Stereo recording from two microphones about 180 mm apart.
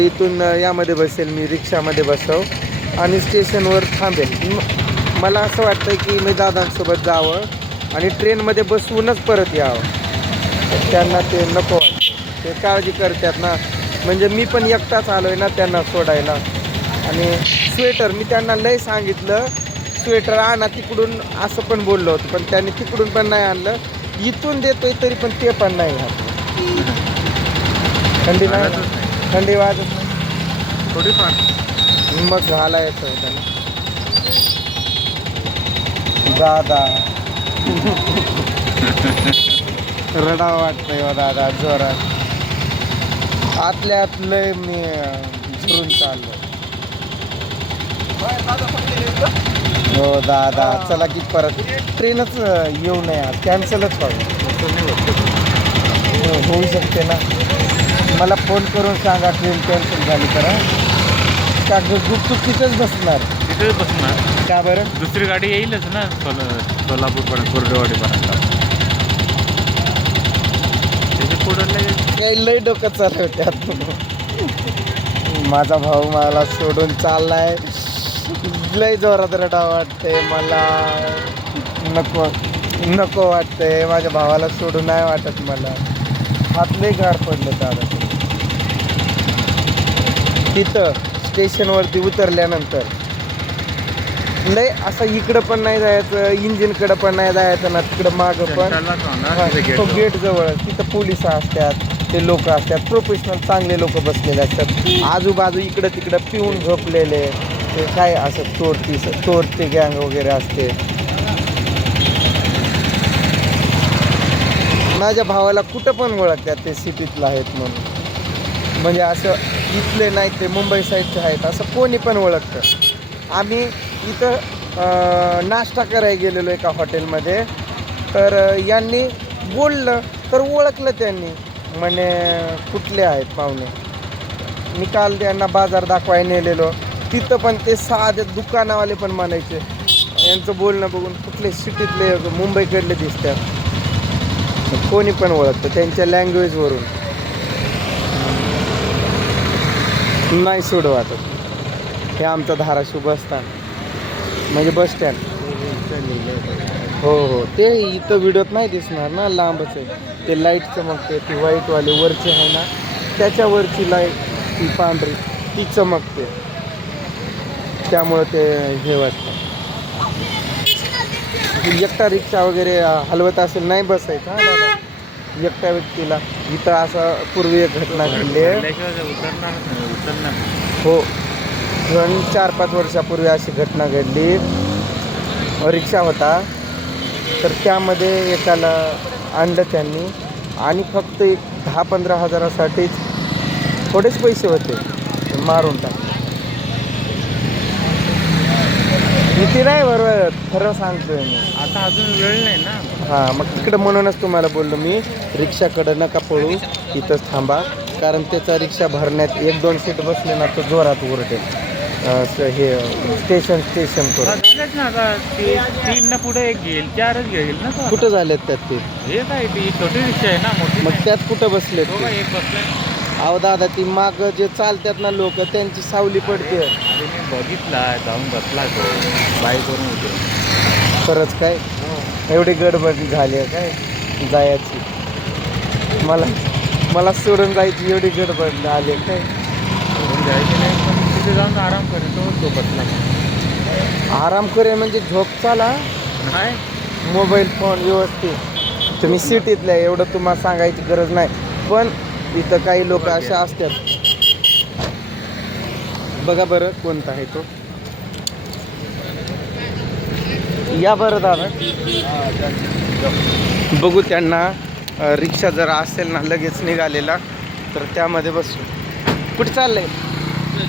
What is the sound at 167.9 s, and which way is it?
Speech, 15° right (ahead or behind).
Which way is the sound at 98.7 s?
15° left (ahead or behind).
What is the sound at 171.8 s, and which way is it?
Speech, 15° right (ahead or behind).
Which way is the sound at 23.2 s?
20° right (ahead or behind).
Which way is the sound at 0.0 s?
20° right (ahead or behind).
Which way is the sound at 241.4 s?
20° left (ahead or behind).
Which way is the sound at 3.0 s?
15° right (ahead or behind).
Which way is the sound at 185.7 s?
15° right (ahead or behind).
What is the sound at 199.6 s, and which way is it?
Speech, 10° right (ahead or behind).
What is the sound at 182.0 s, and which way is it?
Speech, 15° right (ahead or behind).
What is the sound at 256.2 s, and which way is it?
Speech, 30° right (ahead or behind).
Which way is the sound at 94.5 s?
15° right (ahead or behind).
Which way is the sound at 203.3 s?
20° right (ahead or behind).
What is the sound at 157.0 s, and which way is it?
Speech, 15° right (ahead or behind).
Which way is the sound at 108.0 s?
15° right (ahead or behind).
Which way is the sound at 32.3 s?
20° right (ahead or behind).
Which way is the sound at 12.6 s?
15° right (ahead or behind).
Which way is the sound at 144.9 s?
15° right (ahead or behind).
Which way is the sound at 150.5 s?
20° right (ahead or behind).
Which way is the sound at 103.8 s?
35° right (ahead or behind).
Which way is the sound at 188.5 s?
15° right (ahead or behind).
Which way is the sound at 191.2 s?
15° right (ahead or behind).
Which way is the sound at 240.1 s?
15° left (ahead or behind).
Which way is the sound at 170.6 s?
50° left (ahead or behind).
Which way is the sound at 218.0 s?
25° right (ahead or behind).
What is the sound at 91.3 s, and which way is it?
Speech, 20° right (ahead or behind).